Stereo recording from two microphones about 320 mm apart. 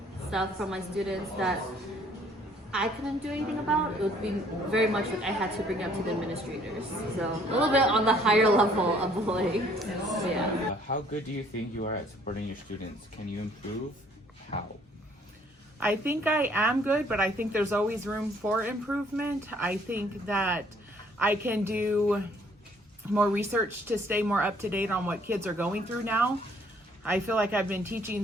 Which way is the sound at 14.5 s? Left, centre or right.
Centre.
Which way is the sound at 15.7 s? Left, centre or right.
Centre.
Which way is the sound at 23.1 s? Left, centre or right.
Centre.